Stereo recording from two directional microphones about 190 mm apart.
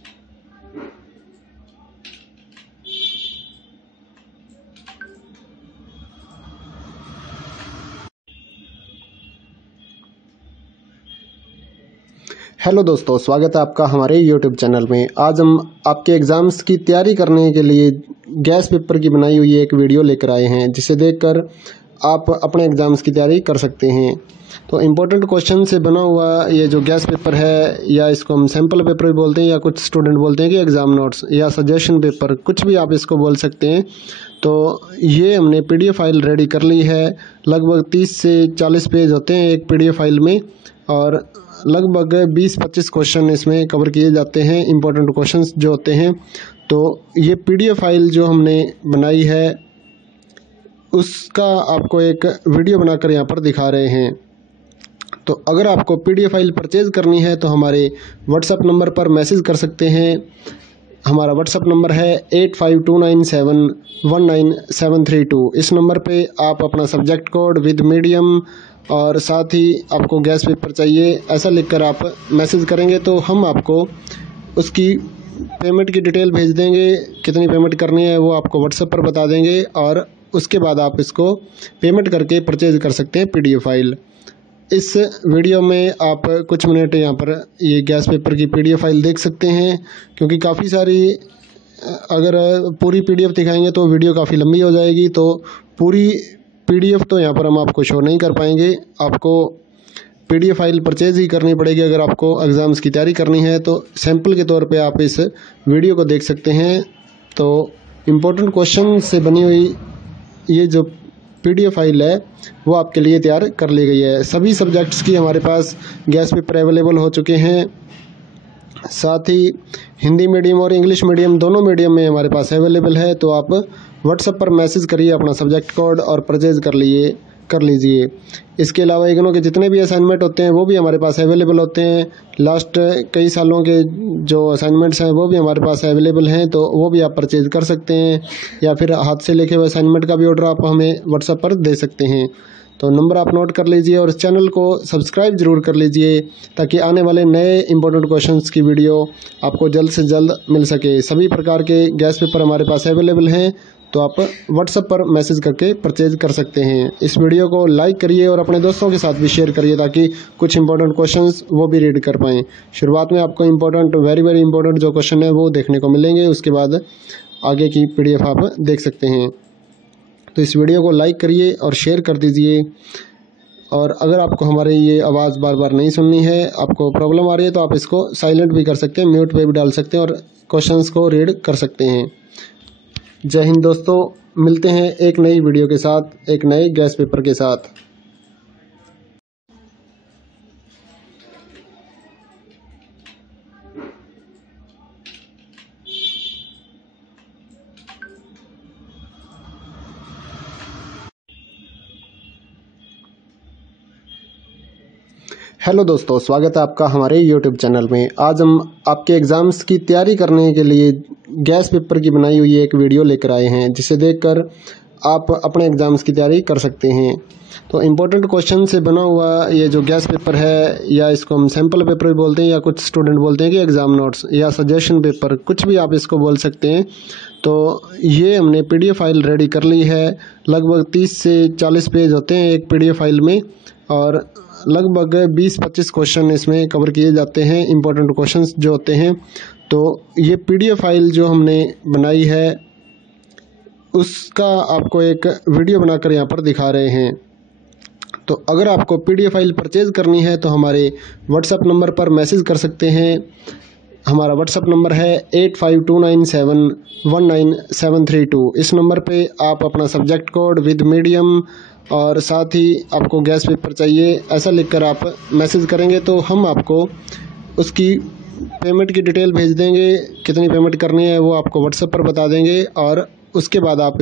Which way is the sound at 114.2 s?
35° right (ahead or behind).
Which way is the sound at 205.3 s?
15° right (ahead or behind).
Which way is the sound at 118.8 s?
40° right (ahead or behind).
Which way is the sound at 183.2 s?
25° right (ahead or behind).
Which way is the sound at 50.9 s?
50° right (ahead or behind).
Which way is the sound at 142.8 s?
30° right (ahead or behind).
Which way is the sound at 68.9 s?
40° right (ahead or behind).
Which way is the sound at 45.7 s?
45° right (ahead or behind).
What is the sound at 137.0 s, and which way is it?
Speech, 35° right (ahead or behind).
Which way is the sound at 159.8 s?
40° right (ahead or behind).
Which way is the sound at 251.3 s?
40° right (ahead or behind).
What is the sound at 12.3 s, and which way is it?
A man's voice, 15° right (ahead or behind).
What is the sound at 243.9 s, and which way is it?
Speech, 50° right (ahead or behind).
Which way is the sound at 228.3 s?
40° right (ahead or behind).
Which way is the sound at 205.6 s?
25° right (ahead or behind).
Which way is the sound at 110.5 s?
40° right (ahead or behind).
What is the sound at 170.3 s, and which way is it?
A man's voice, 35° right (ahead or behind).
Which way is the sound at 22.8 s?
35° right (ahead or behind).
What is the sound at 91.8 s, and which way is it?
A man's voice, 50° right (ahead or behind).